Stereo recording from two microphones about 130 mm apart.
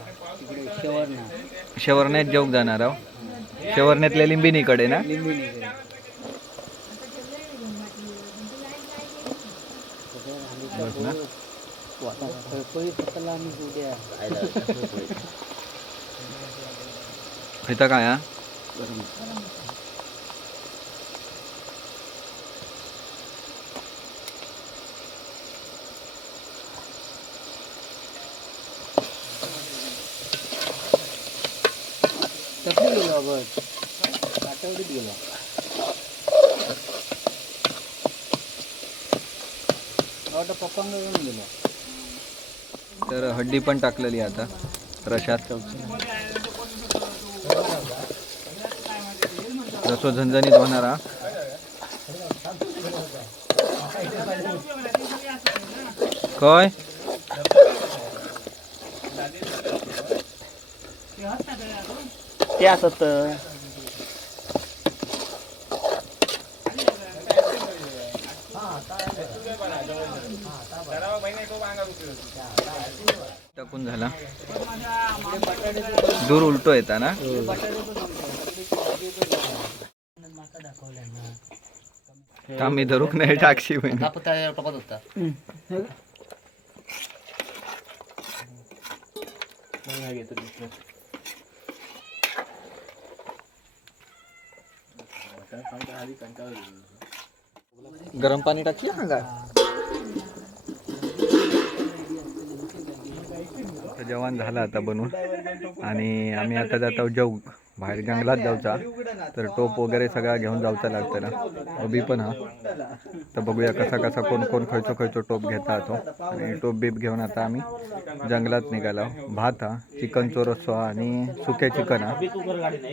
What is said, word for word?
शेवरण्यात जेवक जाणार आहो. शेवरण्यातल्या लिंबिनीकडे ना. इथं काय हा आठवडीत गेला. पप्पांना घेऊन गेलो. तर हड्डी पण टाकलेली आता रशात. रसो झणझणीत होणारा. काय ते असत टाकून झाला. दूर उलटो येता ना. आम्ही धरूक नाही टाकशी होता. गरम पाणी टाकूया का. जेवण झालं आता बनवून आणि आम्ही आता जातो जेवू. बाहेर जंगलात जाऊचा तर टोप वगैरे सगळा घेऊन जाऊचा लागतं ना. अभि पण हा. तर बघूया कसा कसा कोण कोण खयचो खयचो टोप घेता तो. आणि टोप बीप घेऊन आता आम्ही जंगलात निघालो. भात हा, चिकन चोरसो आणि सुके चिकन हा.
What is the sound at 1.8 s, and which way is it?
Speech, 5° left (ahead or behind).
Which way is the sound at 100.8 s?
Centre (ahead or behind).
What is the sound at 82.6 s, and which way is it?
Speech, 5° left (ahead or behind).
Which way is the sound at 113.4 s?
20° left (ahead or behind).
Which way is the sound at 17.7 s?
5° right (ahead or behind).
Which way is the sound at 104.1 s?
15° left (ahead or behind).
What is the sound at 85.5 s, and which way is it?
Speech, 10° left (ahead or behind).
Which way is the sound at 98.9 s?
30° left (ahead or behind).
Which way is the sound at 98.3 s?
45° left (ahead or behind).